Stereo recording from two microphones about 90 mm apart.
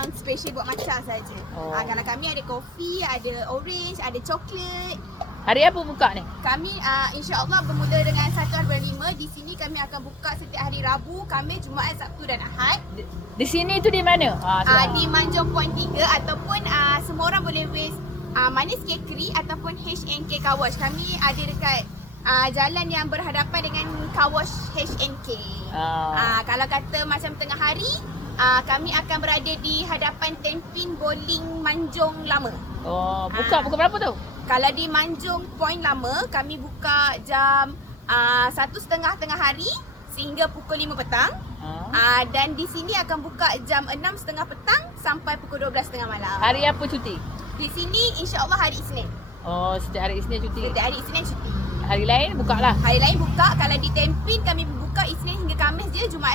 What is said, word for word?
Special buat matcha saja. Oh. Ha, kalau kami ada kopi, ada orange, ada coklat. Hari apa buka ni? Kami uh, insya-Allah bermula dengan satu hari bulan lima. Di sini kami akan buka setiap hari Rabu, Khamis, Jumaat, Sabtu dan Ahad. Di, di sini tu di mana? Ha, uh, di Manjung Point tiga ataupun uh, semua orang boleh base uh, Manis Cakery ataupun H N K Car Wash. Kami ada dekat uh, jalan yang berhadapan dengan Car Wash H N K. Oh. Uh, kalau kata macam tengah hari, uh, kami akan berada di hadapan Tempin Bowling Manjung Lama. Oh, buka uh, pukul berapa tu? Kalau di Manjung Point Lama, kami buka jam uh, satu setengah tengah hari sehingga pukul lima petang. Uh. Uh, dan di sini akan buka jam enam setengah petang sampai pukul dua belas tengah malam. Hari apa cuti? Di sini insya-Allah hari Isnin. Oh, setiap hari Isnin cuti? Setiap hari Isnin cuti. Hari lain buka lah? Hari lain buka. Kalau di Tempin kami buka Isnin hingga Khamis je, Jumaat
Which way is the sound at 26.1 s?
35° right (ahead or behind).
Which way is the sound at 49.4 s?
10° left (ahead or behind).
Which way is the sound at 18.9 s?
35° right (ahead or behind).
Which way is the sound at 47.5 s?
35° right (ahead or behind).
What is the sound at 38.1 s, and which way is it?
A woman's voice, 30° right (ahead or behind).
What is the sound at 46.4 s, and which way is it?
Speech, 10° left (ahead or behind).